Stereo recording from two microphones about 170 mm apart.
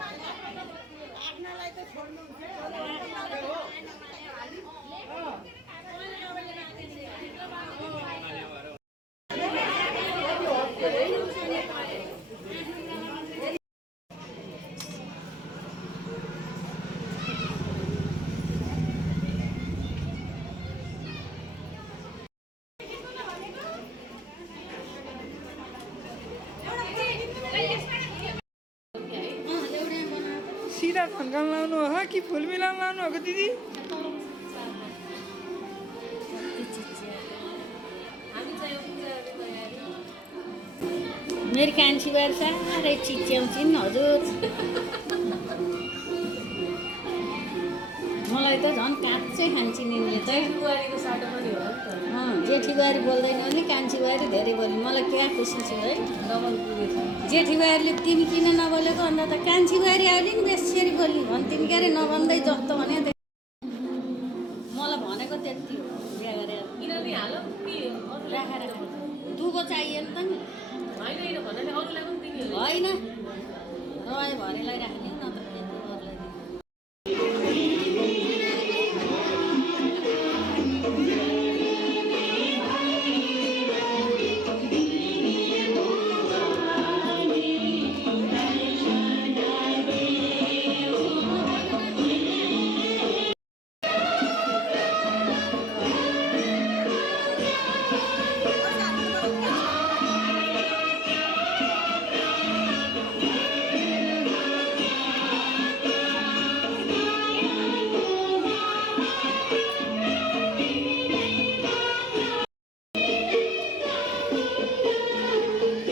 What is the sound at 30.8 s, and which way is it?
A woman's voice, centre (ahead or behind).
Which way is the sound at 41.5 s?
40° left (ahead or behind).